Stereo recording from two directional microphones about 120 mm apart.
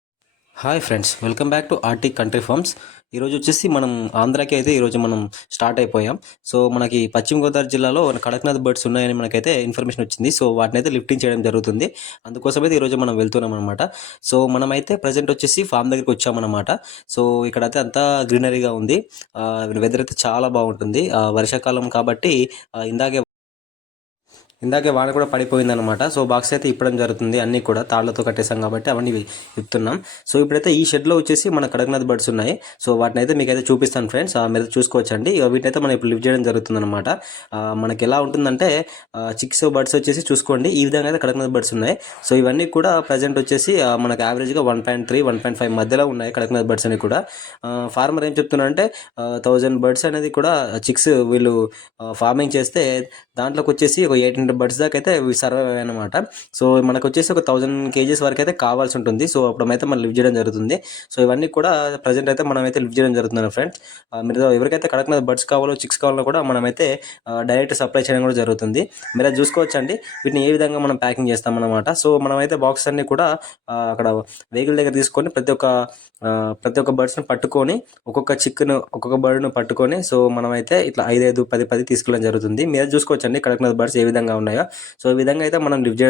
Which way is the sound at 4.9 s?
40° left (ahead or behind).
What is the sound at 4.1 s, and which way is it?
Speech, 75° left (ahead or behind).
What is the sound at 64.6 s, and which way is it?
Speech, 35° left (ahead or behind).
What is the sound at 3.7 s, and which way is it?
Speech, 45° left (ahead or behind).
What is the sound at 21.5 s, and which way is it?
Speech, 55° left (ahead or behind).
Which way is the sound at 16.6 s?
60° left (ahead or behind).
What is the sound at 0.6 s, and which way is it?
Speech, 90° left.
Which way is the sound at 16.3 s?
40° left (ahead or behind).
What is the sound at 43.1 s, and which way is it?
Speech, 30° left (ahead or behind).